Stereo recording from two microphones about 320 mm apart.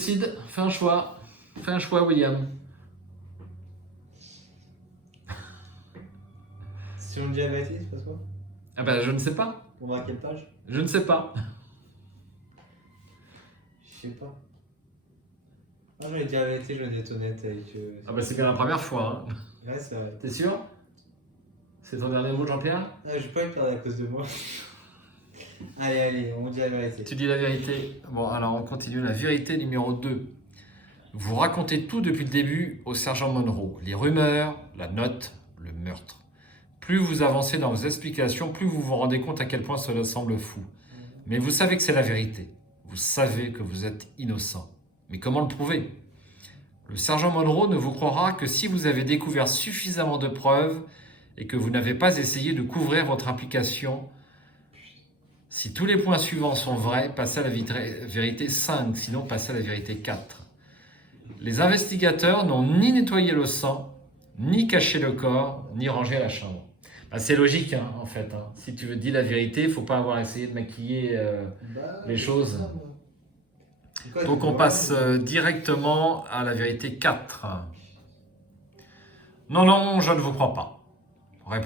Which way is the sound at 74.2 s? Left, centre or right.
Centre.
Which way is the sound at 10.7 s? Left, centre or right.
Centre.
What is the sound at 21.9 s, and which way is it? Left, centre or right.
A man's voice, centre.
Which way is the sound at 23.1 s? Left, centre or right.
Right.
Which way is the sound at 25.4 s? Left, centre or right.
Right.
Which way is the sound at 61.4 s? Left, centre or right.
Centre.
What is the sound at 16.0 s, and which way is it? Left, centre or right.
A man's voice, right.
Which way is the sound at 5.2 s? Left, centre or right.
Centre.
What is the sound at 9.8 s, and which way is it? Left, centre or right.
A man's voice, right.